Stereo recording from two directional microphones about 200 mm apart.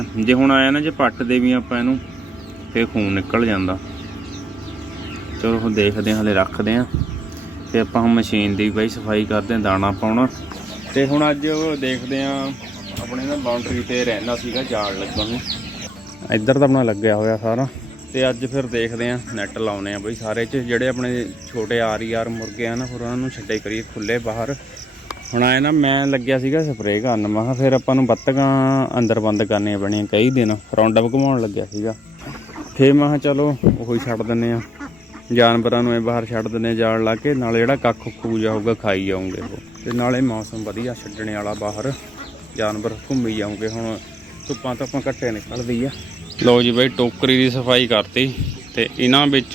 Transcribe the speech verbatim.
ਜੇ ਹੁਣ ਆਇਆ ਨਾ ਜੇ ਪੱਟ ਦੇ ਵੀ ਆਪਾਂ ਇਹਨੂੰ ਫਿਰ ਖੂਨ ਨਿਕਲ ਜਾਂਦਾ। ਚਲੋ ਦੇਖਦੇ ਹਾਂ, ਹਲੇ ਰੱਖਦੇ ਹਾਂ ਤੇ ਆਪਾਂ ਹੁਣ ਮਸ਼ੀਨ ਦੀ ਬਾਈ ਸਫਾਈ ਕਰਦੇ ਹਾਂ, ਦਾਣਾ ਪਾਉਣਾ। ਤੇ ਹੁਣ ਅੱਜ ਦੇਖਦੇ ਹਾਂ ਆਪਣੇ ਨਾ ਬਾਉਂਡਰੀ ਤੇ ਰਹਿੰਦਾ ਸੀਗਾ ਜਾਲ ਲੱਗਣ ਨੂੰ, ਇੱਧਰ ਤਾਂ ਆਪਣਾ ਲੱਗਿਆ ਹੋਇਆ ਸਾਰਾ। ਤੇ ਅੱਜ ਫਿਰ ਦੇਖਦੇ ਹਾਂ ਨੈੱਟ ਲਾਉਣੇ ਆ ਬਈ ਸਾਰੇ 'ਚ, ਜਿਹੜੇ ਆਪਣੇ ਛੋਟੇ ਆਰ ਈ ਆਰ ਮੁਰਗੇ ਆ ਨਾ ਫਿਰ ਉਹਨਾਂ ਨੂੰ ਛੱਡੇ ਕਰੀਏ ਖੁੱਲੇ ਬਾਹਰ। ਹੁਣ ਆਏ ਨਾ ਮੈਂ ਲੱਗਿਆ ਸੀਗਾ ਸਪਰੇਅ ਕਰਨ, ਮੈਂ ਕਿਹਾ ਫਿਰ ਆਪਾਂ ਨੂੰ ਬੱਤਕਾਂ ਅੰਦਰ ਬੰਦ ਕਰਨੀਆਂ ਪੈਣੀਆਂ ਕਈ ਦਿਨ, ਰਾਉਂਡ-ਅਪ ਘੁਮਾਉਣ ਲੱਗਿਆ ਸੀਗਾ। ਫਿਰ ਮੈਂ ਕਿਹਾ ਚਲੋ ਉਹੀ ਛੱਡ ਦਿੰਦੇ ਆ ਜਾਨਵਰਾਂ ਨੂੰ, ਇਹ ਬਾਹਰ ਛੱਡ ਦਿੰਦੇ ਜਾਲ ਲਾ ਕੇ, ਨਾਲੇ ਜਿਹੜਾ ਕੱਖ ਖੂਜਾ ਹੋਊਗਾ ਖਾਈ ਜਾਊਂਗੇ ਉਹ, ਤੇ ਨਾਲੇ ਮੌਸਮ ਵਧੀਆ ਛੱਡਣੇ ਵਾਲਾ, ਬਾਹਰ ਜਾਨਵਰ ਘੁੰਮੀ ਜਾਊਂਗੇ। ਹੁਣ ਧੁੱਪਾਂ ਤਾਂ ਆਪਾਂ ਘੱਟੇ ਨਿਕਲਦੀ ਆ। ਲਓ ਜੀ ਬਾਈ ਟੋਕਰੀ ਦੀ ਸਫਾਈ ਕਰਤੀ ਤੇ ਇਹਨਾਂ ਵਿੱਚ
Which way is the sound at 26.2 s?
5° left (ahead or behind).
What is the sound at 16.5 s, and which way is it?
Speech, 20° left (ahead or behind).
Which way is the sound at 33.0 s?
20° left (ahead or behind).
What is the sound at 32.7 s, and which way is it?
Speech, 10° left (ahead or behind).